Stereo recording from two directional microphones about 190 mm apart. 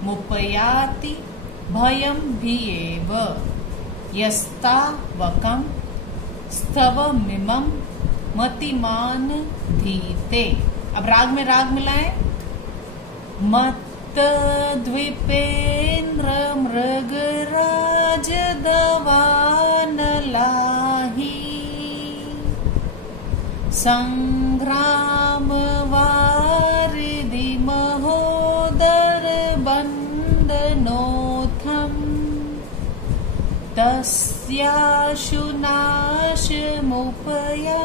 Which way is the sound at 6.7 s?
35° left (ahead or behind).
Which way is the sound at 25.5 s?
35° left (ahead or behind).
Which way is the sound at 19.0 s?
35° left (ahead or behind).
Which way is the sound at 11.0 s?
35° left (ahead or behind).